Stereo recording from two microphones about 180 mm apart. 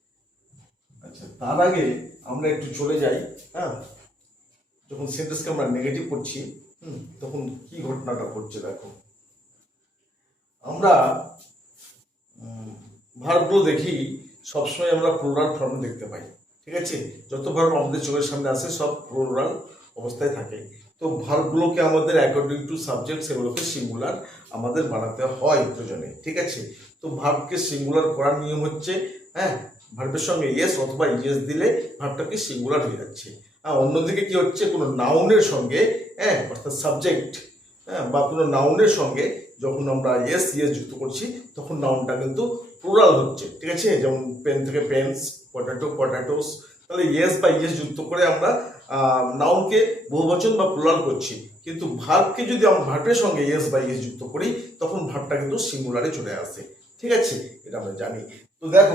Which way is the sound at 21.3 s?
Centre (ahead or behind).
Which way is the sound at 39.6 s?
Centre (ahead or behind).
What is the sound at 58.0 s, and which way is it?
A man's voice, 5° right (ahead or behind).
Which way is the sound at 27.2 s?
5° right (ahead or behind).